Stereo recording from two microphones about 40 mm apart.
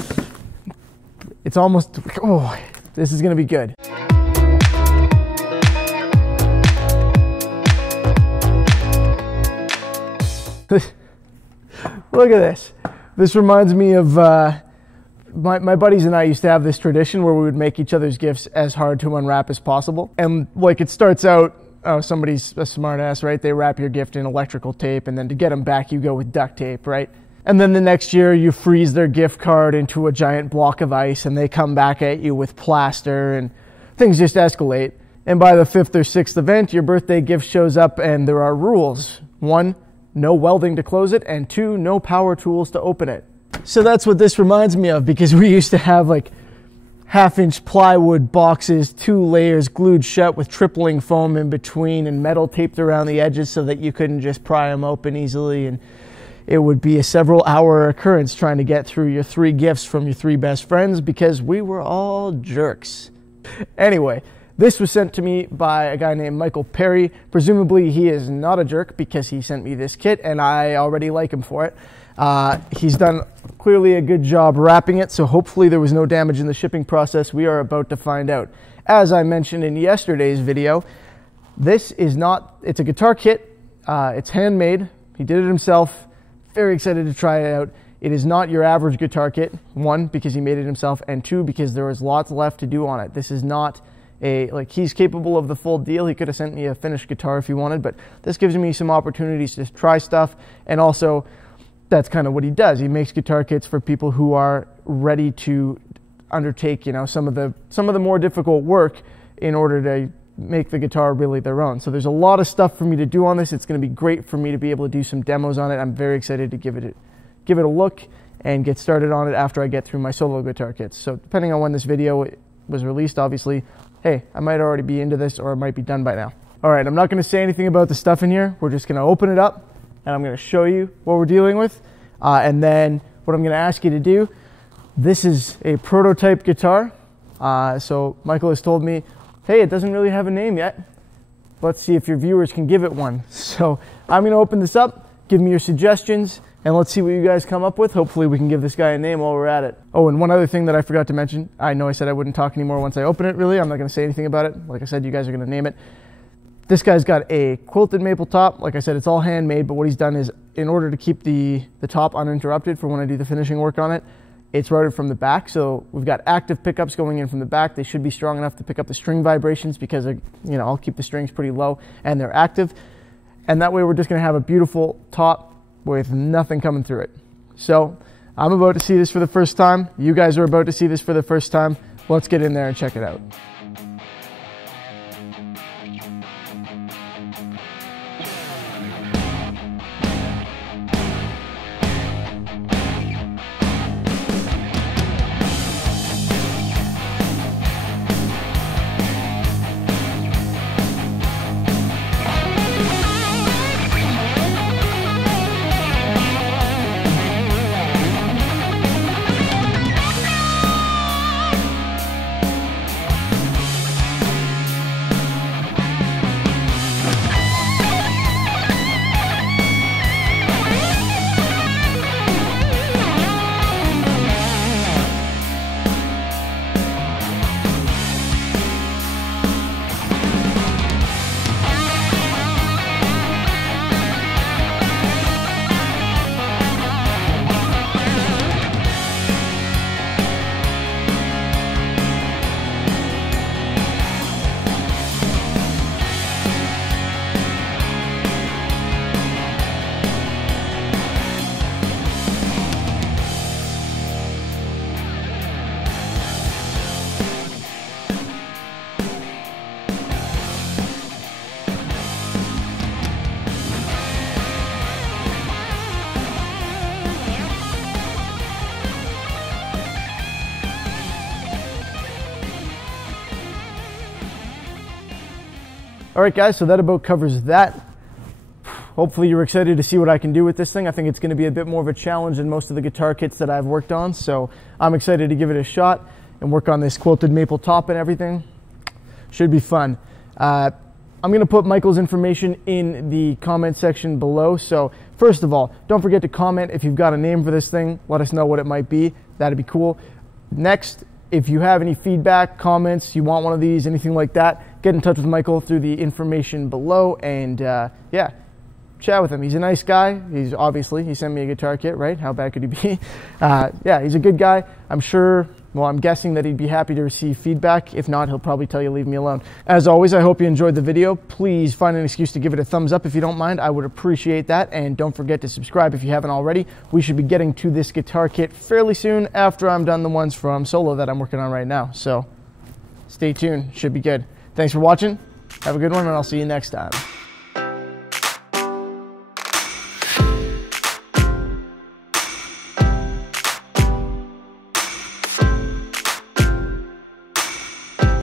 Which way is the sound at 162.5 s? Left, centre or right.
Left.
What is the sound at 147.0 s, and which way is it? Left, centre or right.
A man's voice, left.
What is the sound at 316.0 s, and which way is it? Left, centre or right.
Speech, left.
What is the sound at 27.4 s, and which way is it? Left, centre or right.
Speech, left.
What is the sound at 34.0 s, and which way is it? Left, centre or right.
Speech, left.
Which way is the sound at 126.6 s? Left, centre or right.
Left.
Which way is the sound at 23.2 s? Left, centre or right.
Left.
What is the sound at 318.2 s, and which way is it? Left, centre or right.
Speech, left.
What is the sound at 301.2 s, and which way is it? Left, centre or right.
Speech, left.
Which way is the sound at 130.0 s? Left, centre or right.
Left.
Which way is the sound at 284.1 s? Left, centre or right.
Left.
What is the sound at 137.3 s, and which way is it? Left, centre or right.
Speech, centre.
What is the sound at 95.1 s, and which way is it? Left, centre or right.
Speech, left.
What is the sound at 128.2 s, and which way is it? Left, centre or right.
Speech, left.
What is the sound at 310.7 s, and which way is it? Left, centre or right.
Speech, left.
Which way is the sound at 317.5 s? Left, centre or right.
Centre.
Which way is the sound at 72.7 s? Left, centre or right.
Left.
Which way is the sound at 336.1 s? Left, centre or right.
Left.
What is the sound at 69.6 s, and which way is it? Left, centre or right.
Speech, left.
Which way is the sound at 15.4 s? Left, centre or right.
Left.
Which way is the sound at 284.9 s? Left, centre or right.
Left.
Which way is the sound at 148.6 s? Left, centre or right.
Left.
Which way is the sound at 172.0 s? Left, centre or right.
Left.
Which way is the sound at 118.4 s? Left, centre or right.
Centre.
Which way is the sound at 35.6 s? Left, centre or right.
Left.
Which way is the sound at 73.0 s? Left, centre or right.
Left.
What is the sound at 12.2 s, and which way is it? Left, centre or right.
A man's voice, left.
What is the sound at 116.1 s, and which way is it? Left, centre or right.
Speech, left.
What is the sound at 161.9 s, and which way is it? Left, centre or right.
Speech, left.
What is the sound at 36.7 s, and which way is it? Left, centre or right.
A man's voice, left.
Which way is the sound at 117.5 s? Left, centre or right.
Left.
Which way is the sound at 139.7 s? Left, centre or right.
Left.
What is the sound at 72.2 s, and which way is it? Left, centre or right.
Speech, centre.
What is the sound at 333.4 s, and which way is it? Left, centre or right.
Speech, left.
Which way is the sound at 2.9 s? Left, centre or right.
Left.